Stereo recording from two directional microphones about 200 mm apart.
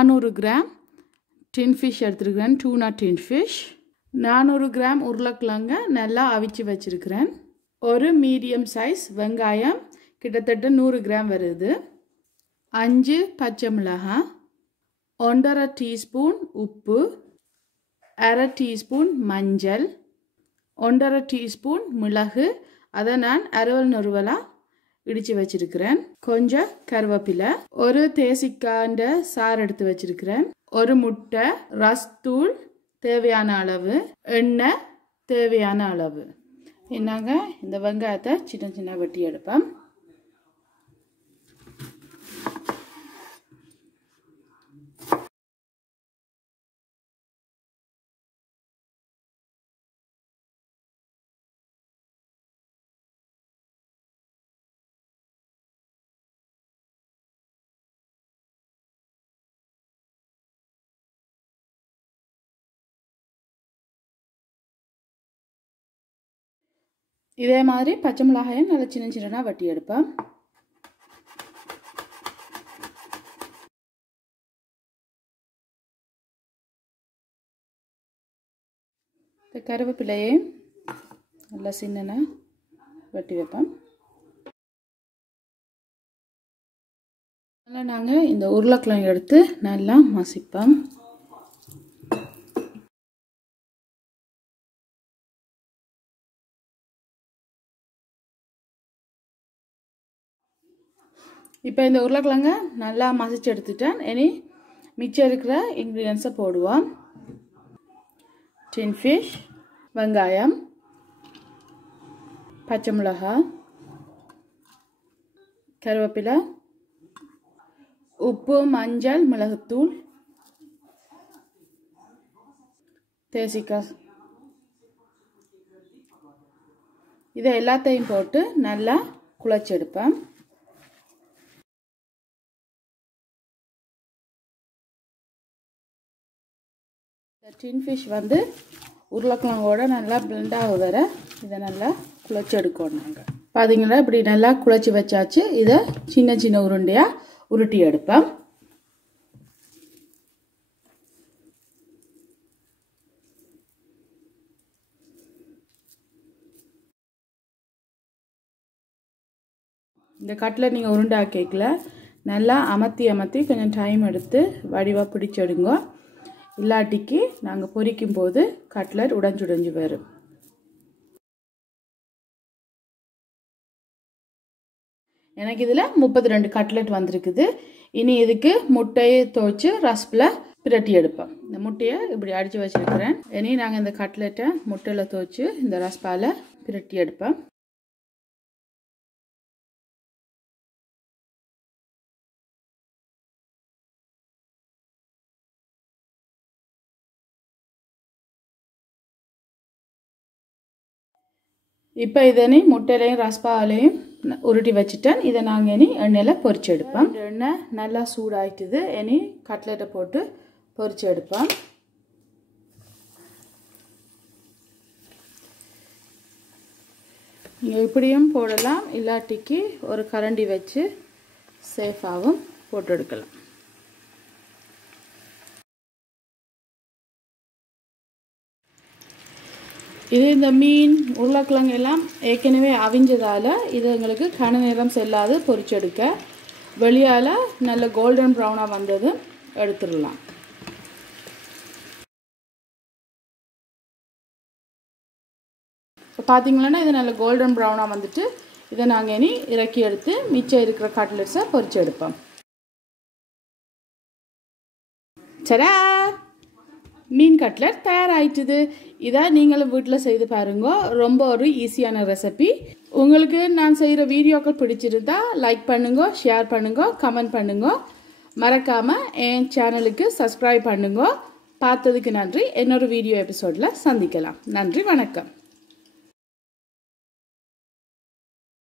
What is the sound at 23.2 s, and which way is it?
A woman's voice, 45° left (ahead or behind).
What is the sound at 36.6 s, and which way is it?
A woman's voice, centre (ahead or behind).